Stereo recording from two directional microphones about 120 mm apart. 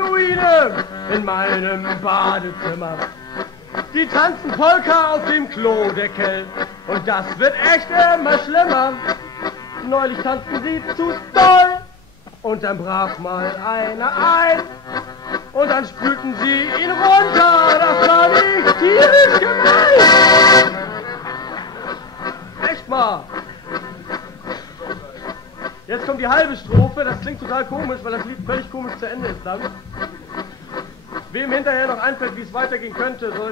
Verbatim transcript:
Ruine in meinem Badezimmer. Die tanzen Polka auf dem Klodeckel und das wird echt immer schlimmer. Neulich tanzten sie zu doll und dann brach mal einer ein und dann spülten sie ihn runter. Das war nicht tierisch gemein. Echt mal. Jetzt kommt die halbe Strophe, das klingt total komisch, weil das Lied völlig komisch zu Ende ist dann. Wem hinterher noch einfällt, wie es weitergehen könnte, soll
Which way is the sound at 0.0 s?
35° left (ahead or behind).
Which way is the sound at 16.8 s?
35° left (ahead or behind).